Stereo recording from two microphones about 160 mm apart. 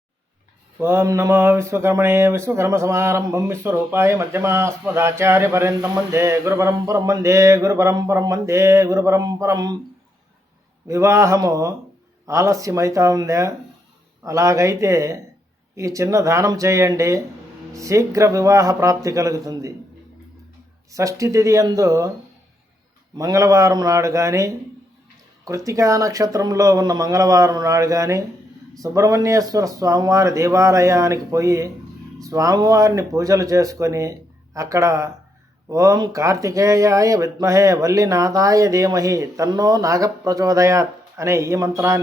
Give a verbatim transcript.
ओम नमो विश्वकर्मणे विश्वकर्मसमारंभं विश्वरूपाय मध्यमास्मदाचार्यपर्यन्तं वन्दे गुरुपरम्परं वन्दे गुरुपरम्परं वन्दे गुरुपरम्परं. వివాహము ఆలస్యమైతా ఉందా? అలాగైతే ఈ చిన్న దానం చేయండి, శీఘ్ర వివాహ ప్రాప్తి కలుగుతుంది. షష్ఠి తిథి యందు మంగళవారం నాడు కానీ, కృత్తికా నక్షత్రంలో ఉన్న మంగళవారం నాడు కానీ సుబ్రహ్మణ్యేశ్వర స్వామివారి దేవాలయానికి పోయి స్వామివారిని పూజలు చేసుకొని అక్కడ ఓం కార్తికేయాయ విద్మహే వల్లినాథాయ ధీమహి తన్నో నాగ ప్రచోదయాత్ అనే ఈ మంత్రాన్ని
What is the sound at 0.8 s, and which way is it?
Mantra, 15° right (ahead or behind).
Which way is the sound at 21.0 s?
20° right (ahead or behind).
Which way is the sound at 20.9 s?
20° right (ahead or behind).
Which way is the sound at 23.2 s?
20° right (ahead or behind).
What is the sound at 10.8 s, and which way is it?
Speech, 20° right (ahead or behind).